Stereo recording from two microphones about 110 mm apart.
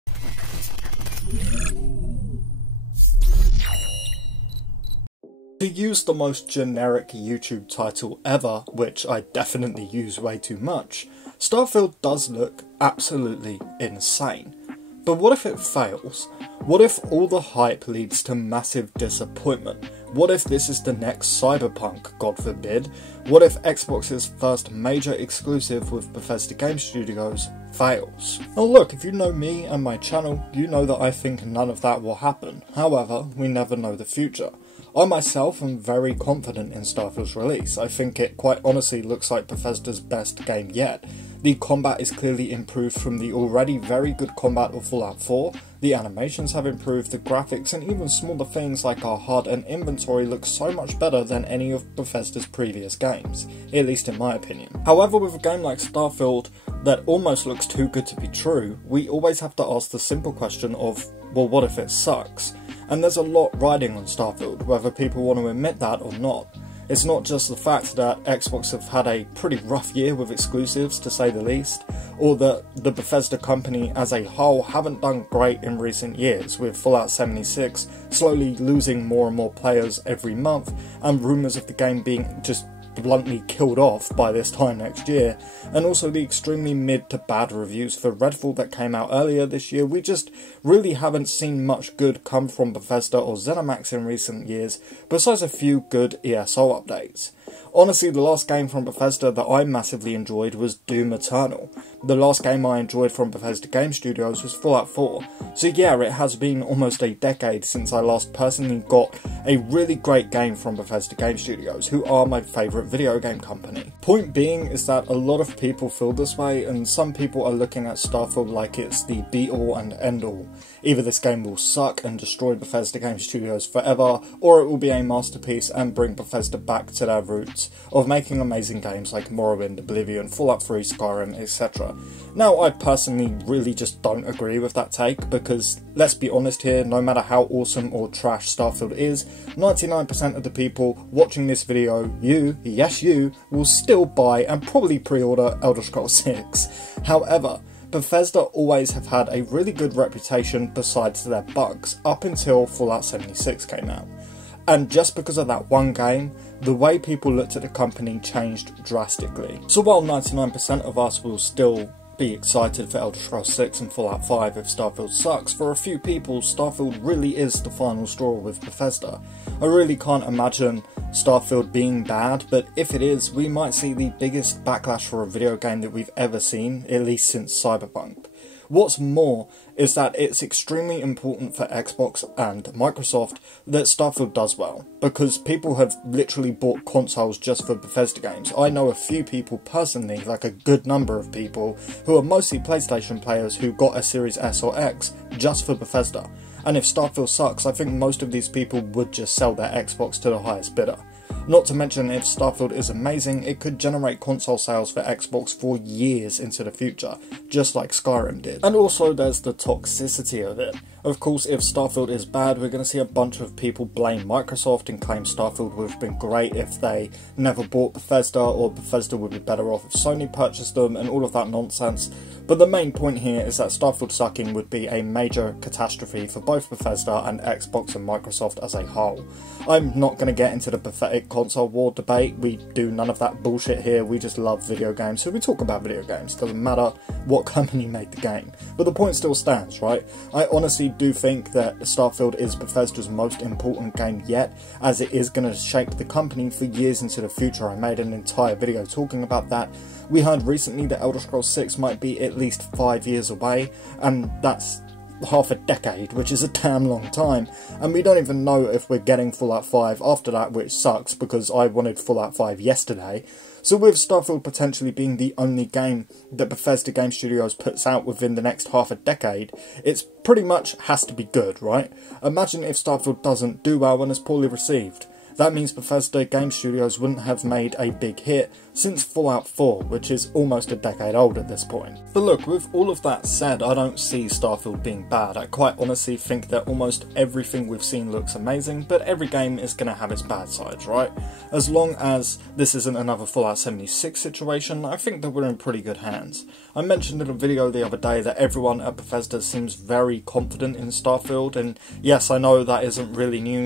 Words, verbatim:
To use the most generic YouTube title ever, which I definitely use way too much, Starfield does look absolutely insane. But what if it fails? What if all the hype leads to massive disappointment? What if this is the next Cyberpunk, God forbid? What if Xbox's first major exclusive with Bethesda Game Studios fails? Now look, if you know me and my channel, you know that I think none of that will happen. However, we never know the future. I myself am very confident in Starfield's release. I think it quite honestly looks like Bethesda's best game yet. The combat is clearly improved from the already very good combat of Fallout four, the animations have improved, the graphics and even smaller things like our H U D and inventory look so much better than any of Bethesda's previous games, at least in my opinion. However, with a game like Starfield that almost looks too good to be true, we always have to ask the simple question of, well, what if it sucks? And there's a lot riding on Starfield, whether people want to admit that or not. It's not just the fact that Xbox have had a pretty rough year with exclusives, to say the least, or that the Bethesda company as a whole haven't done great in recent years, with Fallout seventy-six slowly losing more and more players every month, and rumours of the game being just bluntly killed off by this time next year, and also the extremely mid to bad reviews for Redfall that came out earlier this year. We just really haven't seen much good come from Bethesda or ZeniMax in recent years, besides a few good E S O updates. Honestly, the last game from Bethesda that I massively enjoyed was Doom Eternal. The last game I enjoyed from Bethesda Game Studios was Fallout four. So yeah, it has been almost a decade since I last personally got a really great game from Bethesda Game Studios, who are my favourite video game company. Point being is that a lot of people feel this way, and some people are looking at Starfield like it's the be-all and end-all. Either this game will suck and destroy Bethesda Game Studios forever, or it will be a masterpiece and bring Bethesda back to their roots of making amazing games like Morrowind, Oblivion, Fallout three, Skyrim, et cetera. Now, I personally really just don't agree with that take, because let's be honest here, no matter how awesome or trash Starfield is, ninety-nine percent of the people watching this video, you, yes you, will still buy and probably pre-order Elder Scrolls six. However, Bethesda always have had a really good reputation besides their bugs, up until Fallout seventy-six came out. And just because of that one game, the way people looked at the company changed drastically. So while ninety-nine percent of us will still be excited for Elder Scrolls six and Fallout five if Starfield sucks, for a few people Starfield really is the final straw with Bethesda. I really can't imagine Starfield being bad, but if it is, we might see the biggest backlash for a video game that we've ever seen, at least since Cyberpunk. What's more is that it's extremely important for Xbox and Microsoft that Starfield does well, because people have literally bought consoles just for Bethesda games. I know a few people personally, like a good number of people, who are mostly PlayStation players who got a Series S or X just for Bethesda. And if Starfield sucks, I think most of these people would just sell their Xbox to the highest bidder. Not to mention, if Starfield is amazing, it could generate console sales for Xbox for years into the future, just like Skyrim did. And also there's the toxicity of it. Of course, if Starfield is bad, we're going to see a bunch of people blame Microsoft and claim Starfield would have been great if they never bought Bethesda, or Bethesda would be better off if Sony purchased them, and all of that nonsense. But the main point here is that Starfield sucking would be a major catastrophe for both Bethesda and Xbox and Microsoft as a whole. I'm not going to get into the pathetic console war debate. We do none of that bullshit here. We just love video games, so we talk about video games. Doesn't matter what company made the game. But the point still stands, right? I honestly do think that Starfield is Bethesda's most important game yet, as it is going to shape the company for years into the future. I made an entire video talking about that. We heard recently that Elder Scrolls six might be at least five years away, and that's half a decade, which is a damn long time, and we don't even know if we're getting Fallout five after that, which sucks because I wanted Fallout five yesterday. So with Starfield potentially being the only game that Bethesda Game Studios puts out within the next half a decade, it's pretty much has to be good, right? Imagine if Starfield doesn't do well and is poorly received. That means Bethesda Game Studios wouldn't have made a big hit since Fallout four, which is almost a decade old at this point. But look, with all of that said, I don't see Starfield being bad. I quite honestly think that almost everything we've seen looks amazing, but every game is going to have its bad sides, right? As long as this isn't another Fallout seventy-six situation, I think that we're in pretty good hands. I mentioned in a video the other day that everyone at Bethesda seems very confident in Starfield, and yes, I know that isn't really news.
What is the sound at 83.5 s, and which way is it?
Speech, 55° left (ahead or behind).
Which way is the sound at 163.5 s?
55° left (ahead or behind).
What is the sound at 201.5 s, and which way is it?
Speech, 50° left (ahead or behind).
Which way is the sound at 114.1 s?
55° left (ahead or behind).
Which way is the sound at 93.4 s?
55° left (ahead or behind).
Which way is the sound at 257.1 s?
45° left (ahead or behind).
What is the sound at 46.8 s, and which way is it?
Speech, 55° left (ahead or behind).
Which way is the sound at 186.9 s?
50° left (ahead or behind).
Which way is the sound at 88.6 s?
60° left (ahead or behind).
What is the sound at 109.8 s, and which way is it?
Speech, 55° left (ahead or behind).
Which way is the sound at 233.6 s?
50° left (ahead or behind).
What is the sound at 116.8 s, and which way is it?
Speech, 50° left (ahead or behind).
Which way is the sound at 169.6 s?
50° left (ahead or behind).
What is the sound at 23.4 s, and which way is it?
Speech, 50° left (ahead or behind).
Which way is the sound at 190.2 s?
55° left (ahead or behind).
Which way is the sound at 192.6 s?
50° left (ahead or behind).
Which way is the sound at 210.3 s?
50° left (ahead or behind).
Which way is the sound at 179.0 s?
45° left (ahead or behind).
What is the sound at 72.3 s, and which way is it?
Speech, 55° left (ahead or behind).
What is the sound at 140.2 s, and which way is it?
Speech, 50° left (ahead or behind).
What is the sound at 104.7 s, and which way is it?
Speech, 50° left (ahead or behind).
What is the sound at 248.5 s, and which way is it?
Speech, 50° left (ahead or behind).